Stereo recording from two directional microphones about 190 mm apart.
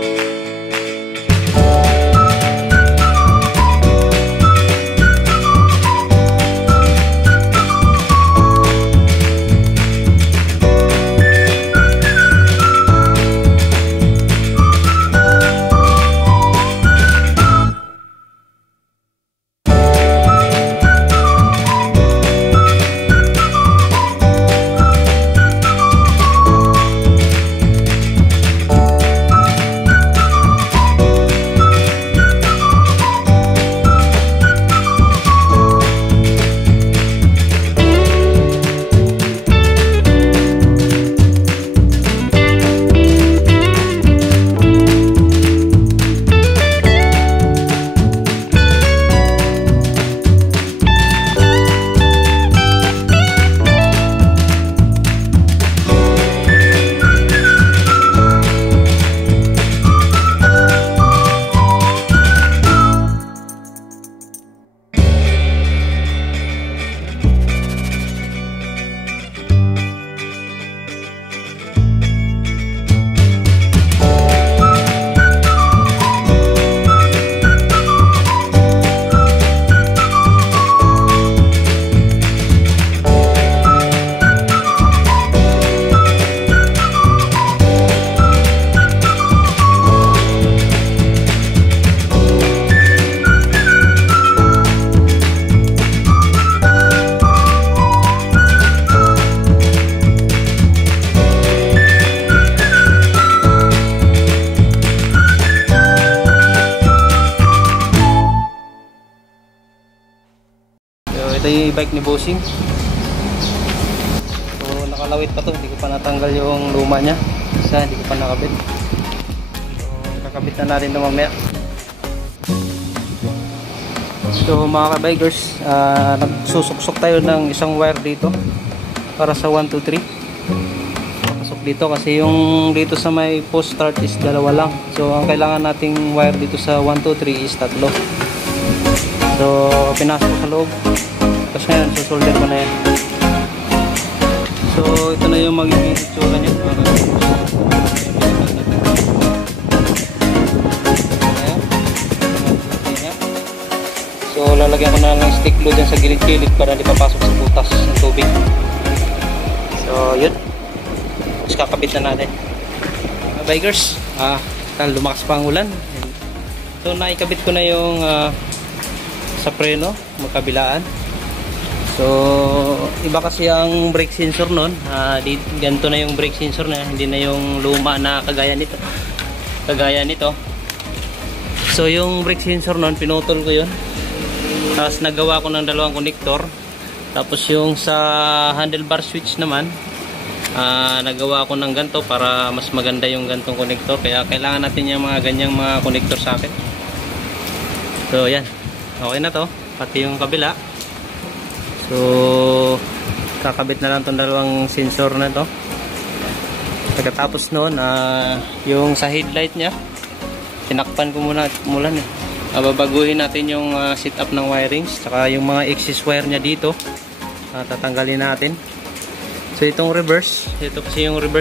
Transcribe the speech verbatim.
Ito yung bike ni Bossing. So nakalawit pa to, hindi ko pa natanggal yung luma niya. Isa hindi ko pa nakabit. So kakabit na natin ito mamaya. So mga ka-bikers, uh, nagsusuksok tayo ng isang wire dito para sa one two three. Papasok dito kasi yung dito sa may post start is dalawa lang. So ang kailangan nating wire dito sa one two three is tatlo. So pinasok sa loob. Tapos ngayon, susolder ko na yan. So, ito na yung magiging itsura niya. So, lalagyan ko na ng stick glue dyan sa gilid-gilid para di papasok sa butas ng tubig. So, yun. Tapos kakabit na natin. Uh, bikers, ah, lumakas pa ang ulan. So, naikabit ko na yung uh, sa preno, magkabilaan. So, iba kasi ang brake sensor nun. Uh, di, ganito na yung brake sensor na, hindi na yung luma na kagaya nito. Kagaya nito. So, yung brake sensor nun, pinutol ko yun. Tapos, nagawa ko ng dalawang connector. Tapos, yung sa handlebar switch naman, uh, nagawa ko ng ganito para mas maganda yung gantong connector. Kaya, kailangan natin yung mga ganyang mga connector socket. So, yan. Okay na to. Pati yung kabila. So, kakabit na lang itong dalawang sensor na to. Pagkatapos noon, uh, yung sa headlight nya, tinakpan ko muna mulan eh. Uh, babaguhin natin yung uh, setup ng wirings, saka yung mga excess wire nya dito, uh, tatanggalin natin. So, itong reverse, ito kasi yung reverse.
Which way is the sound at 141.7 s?
Centre (ahead or behind).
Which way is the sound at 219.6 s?
15° right (ahead or behind).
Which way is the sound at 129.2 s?
Centre (ahead or behind).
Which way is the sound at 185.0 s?
5° right (ahead or behind).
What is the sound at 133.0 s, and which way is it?
Speech, centre (ahead or behind).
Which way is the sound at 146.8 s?
Centre (ahead or behind).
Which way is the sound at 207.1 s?
15° right (ahead or behind).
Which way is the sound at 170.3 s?
15° right (ahead or behind).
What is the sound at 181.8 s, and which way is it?
Speech, 5° right (ahead or behind).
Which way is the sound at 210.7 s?
Centre (ahead or behind).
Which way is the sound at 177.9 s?
5° right (ahead or behind).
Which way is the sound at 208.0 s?
30° right (ahead or behind).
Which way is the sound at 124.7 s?
5° right (ahead or behind).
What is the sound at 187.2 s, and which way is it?
Speech, 25° right (ahead or behind).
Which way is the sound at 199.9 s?
10° right (ahead or behind).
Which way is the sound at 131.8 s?
5° right (ahead or behind).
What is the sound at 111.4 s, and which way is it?
Speech, centre (ahead or behind).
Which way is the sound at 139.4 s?
Centre (ahead or behind).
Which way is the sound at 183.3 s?
25° right (ahead or behind).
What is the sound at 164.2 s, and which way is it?
Speech, 10° right (ahead or behind).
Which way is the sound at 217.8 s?
15° right (ahead or behind).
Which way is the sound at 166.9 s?
10° right (ahead or behind).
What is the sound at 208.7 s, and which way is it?
Speech, 15° right (ahead or behind).